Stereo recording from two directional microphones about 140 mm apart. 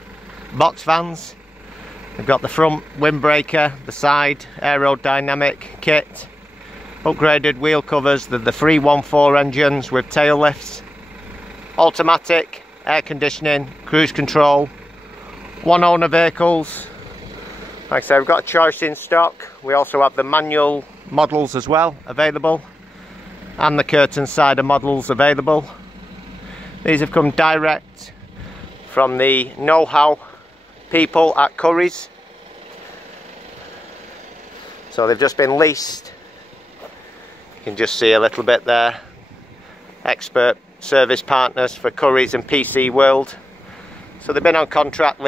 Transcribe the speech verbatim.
box fans. They've got the front windbreaker, the side aerodynamic kit, upgraded wheel covers, the, the three one four engines with tail lifts, automatic, air conditioning, cruise control, one owner vehicles. Like I say, we've got a choice in stock. We also have the manual models as well available, and the curtain cider models available. These have come direct from the know-how people at Currys. So they've just been leased. You can just see a little bit there. Expert service partners for Currys and P C World. So they've been on contract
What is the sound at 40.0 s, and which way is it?
Speech, 5° left (ahead or behind).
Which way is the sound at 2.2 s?
10° left (ahead or behind).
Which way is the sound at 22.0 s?
5° left (ahead or behind).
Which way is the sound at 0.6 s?
Centre (ahead or behind).